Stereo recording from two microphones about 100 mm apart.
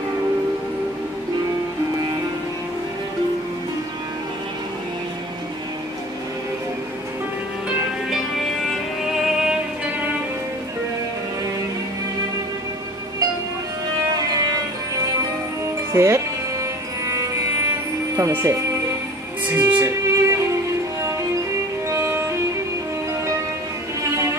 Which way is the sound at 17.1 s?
30° right (ahead or behind).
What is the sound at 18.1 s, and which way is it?
Speech, 30° right (ahead or behind).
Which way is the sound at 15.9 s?
25° right (ahead or behind).